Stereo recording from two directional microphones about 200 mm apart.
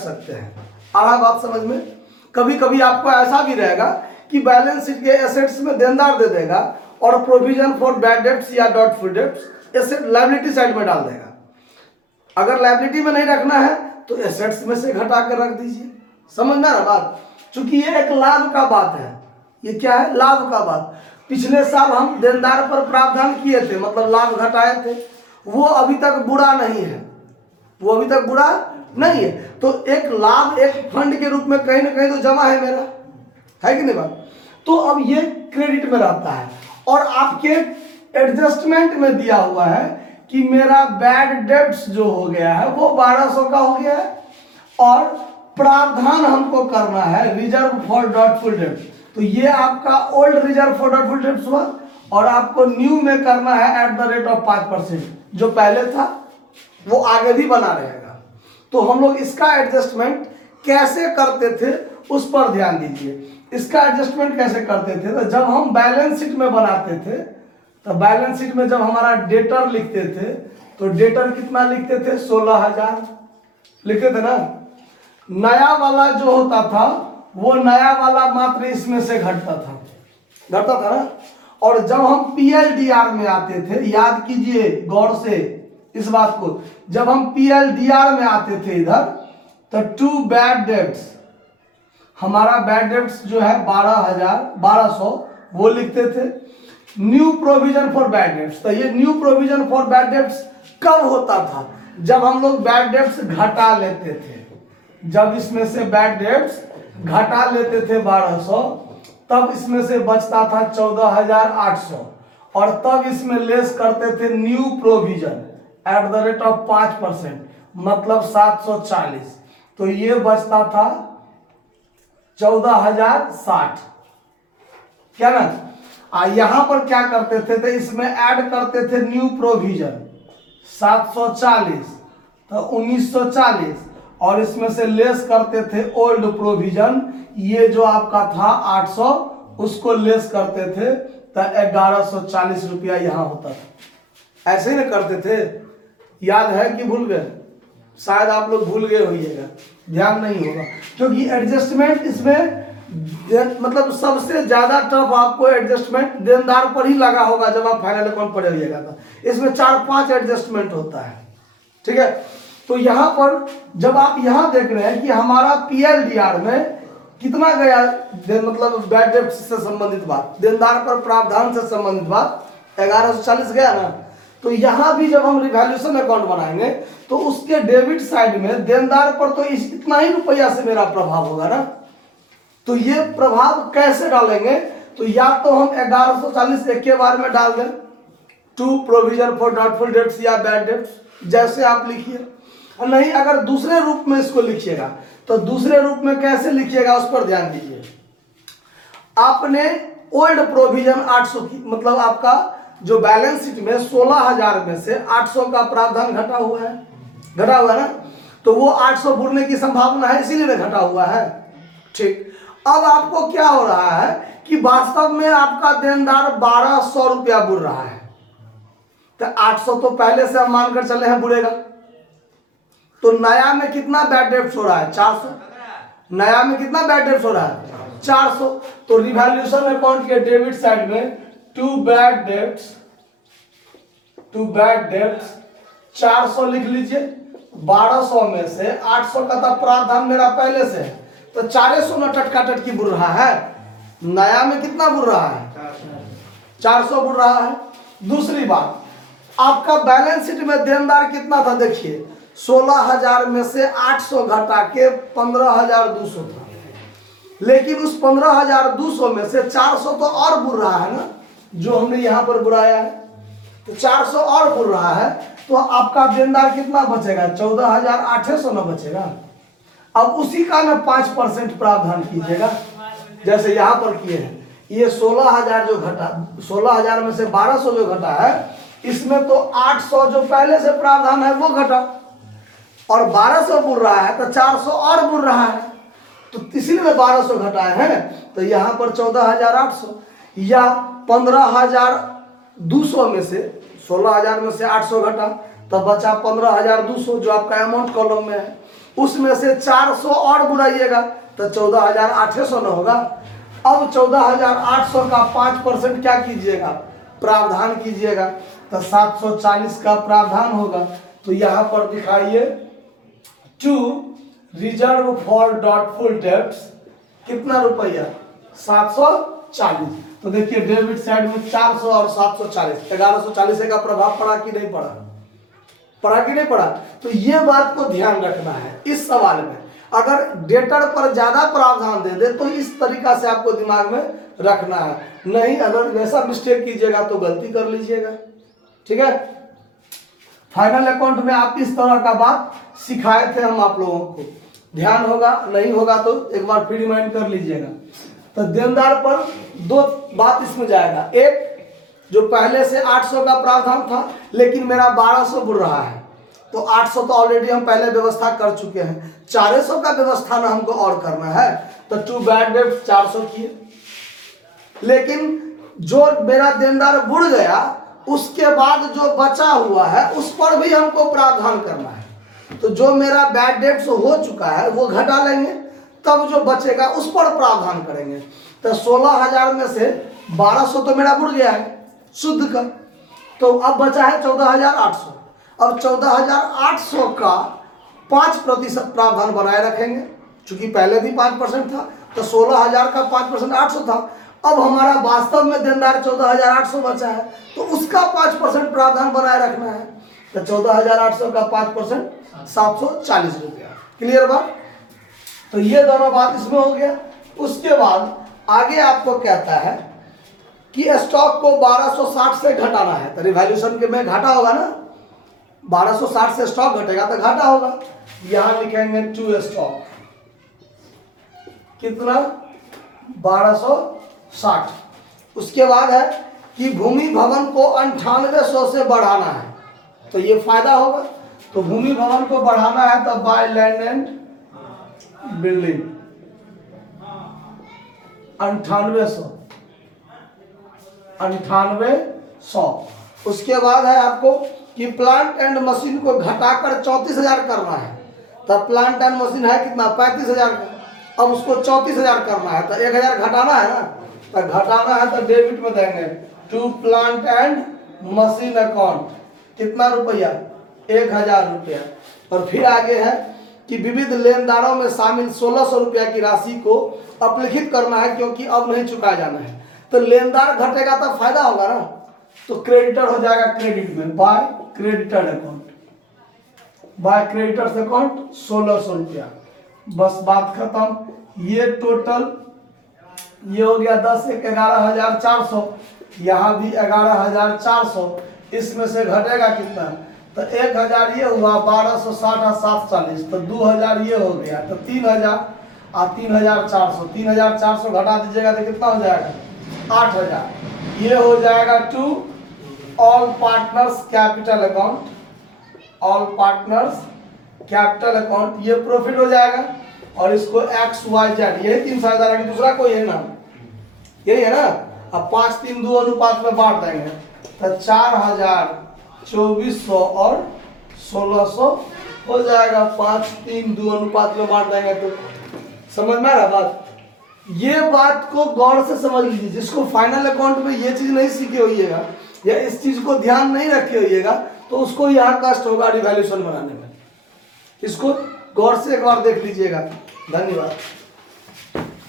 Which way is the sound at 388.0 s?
15° left (ahead or behind).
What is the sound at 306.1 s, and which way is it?
A woman's voice, 10° left (ahead or behind).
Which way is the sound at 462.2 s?
25° left (ahead or behind).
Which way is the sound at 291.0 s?
5° left (ahead or behind).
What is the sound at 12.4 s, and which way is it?
Speech, 10° left (ahead or behind).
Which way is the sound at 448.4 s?
25° left (ahead or behind).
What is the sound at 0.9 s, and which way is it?
Speech, 10° left (ahead or behind).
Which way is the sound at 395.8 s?
10° left (ahead or behind).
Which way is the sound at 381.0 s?
5° left (ahead or behind).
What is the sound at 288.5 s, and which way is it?
Speech, centre (ahead or behind).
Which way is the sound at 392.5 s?
15° left (ahead or behind).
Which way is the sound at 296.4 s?
10° left (ahead or behind).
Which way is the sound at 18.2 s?
10° left (ahead or behind).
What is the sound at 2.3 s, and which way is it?
Speech, 10° left (ahead or behind).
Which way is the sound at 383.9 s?
10° left (ahead or behind).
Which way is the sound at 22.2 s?
10° left (ahead or behind).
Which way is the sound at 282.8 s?
15° left (ahead or behind).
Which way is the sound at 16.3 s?
20° left (ahead or behind).